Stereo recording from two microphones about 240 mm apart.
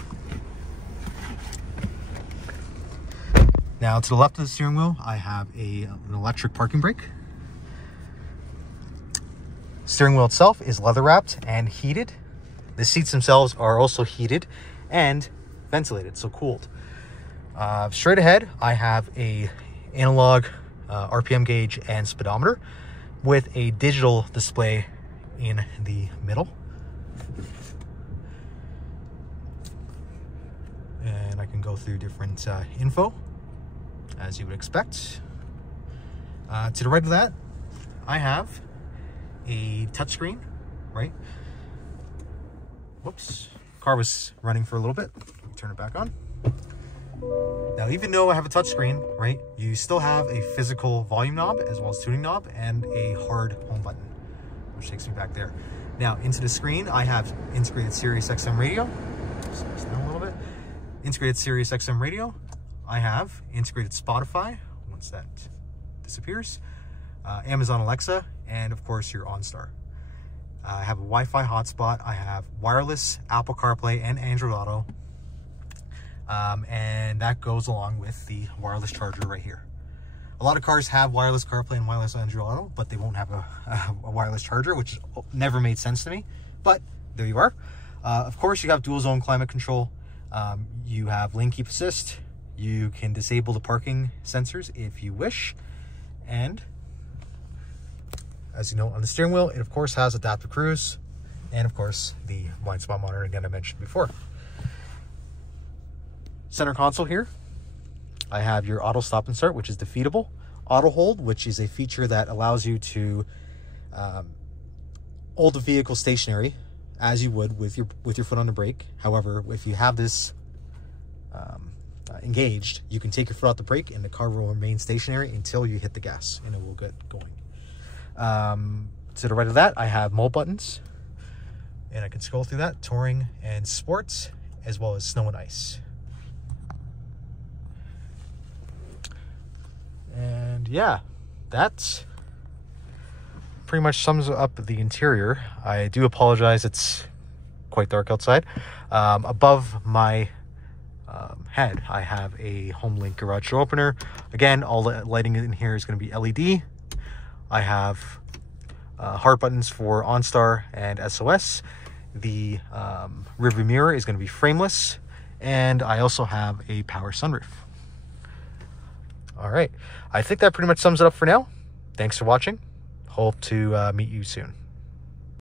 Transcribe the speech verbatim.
Now to the left of the steering wheel, I have a, an electric parking brake. Steering wheel itself is leather wrapped and heated. The seats themselves are also heated and ventilated, so cooled. Uh, straight ahead, I have a analog uh, R P M gauge and speedometer with a digital display in the middle. And I can go through different uh, info, as you would expect. Uh, to the right of that, I have a touchscreen, right? Whoops, car was running for a little bit. Turn it back on. Now, even though I have a touchscreen, right, you still have a physical volume knob as well as tuning knob and a hard home button, which takes me back there. Now, into the screen, I have integrated Sirius X M radio. Space down a little bit. Integrated Sirius X M radio. I have integrated Spotify, once that disappears, uh, Amazon Alexa, and of course your OnStar. Uh, I have a Wi-Fi hotspot. I have wireless Apple CarPlay and Android Auto. Um, and that goes along with the wireless charger right here. A lot of cars have wireless CarPlay and wireless Android Auto, but they won't have a, a, a wireless charger, which never made sense to me, but there you are. Uh, of course, you have dual zone climate control. Um, you have lane keep assist. You can disable the parking sensors if you wish. And as you know, on the steering wheel, it of course has adaptive cruise and of course the blind spot monitor again I mentioned before. Center console here, I have your auto stop and start, which is defeatable. Auto hold, which is a feature that allows you to um, hold the vehicle stationary as you would with your with your foot on the brake. However, if you have this um, uh, engaged, you can take your foot off the brake and the car will remain stationary until you hit the gas and it will get going. Um, to the right of that, I have mode buttons and I can scroll through that, touring and sports, as well as snow and ice. And yeah, that pretty much sums up the interior. I do apologize, it's quite dark outside. Um, above my um, head, I have a HomeLink garage door opener. Again, all the lighting in here is going to be L E D. I have uh, hard buttons for OnStar and S O S. The um, rearview mirror is going to be frameless. And I also have a power sunroof. All right, I think that pretty much sums it up for now. Thanks for watching. Hope to uh, meet you soon.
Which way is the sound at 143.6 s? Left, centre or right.
Centre.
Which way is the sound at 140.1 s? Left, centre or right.
Centre.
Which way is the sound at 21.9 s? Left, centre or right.
Centre.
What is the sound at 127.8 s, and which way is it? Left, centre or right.
Speech, centre.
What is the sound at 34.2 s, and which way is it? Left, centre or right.
Speech, centre.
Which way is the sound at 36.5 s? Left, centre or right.
Centre.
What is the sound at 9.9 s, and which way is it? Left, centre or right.
Speech, centre.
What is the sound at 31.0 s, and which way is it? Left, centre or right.
Speech, centre.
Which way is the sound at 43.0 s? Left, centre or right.
Centre.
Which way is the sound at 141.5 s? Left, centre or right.
Centre.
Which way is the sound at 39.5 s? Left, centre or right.
Centre.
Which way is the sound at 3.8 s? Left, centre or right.
Centre.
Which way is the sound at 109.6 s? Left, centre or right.
Centre.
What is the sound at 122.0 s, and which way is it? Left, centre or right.
Speech, centre.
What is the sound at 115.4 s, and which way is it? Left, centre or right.
Speech, centre.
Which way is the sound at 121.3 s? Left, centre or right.
Centre.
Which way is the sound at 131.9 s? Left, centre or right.
Centre.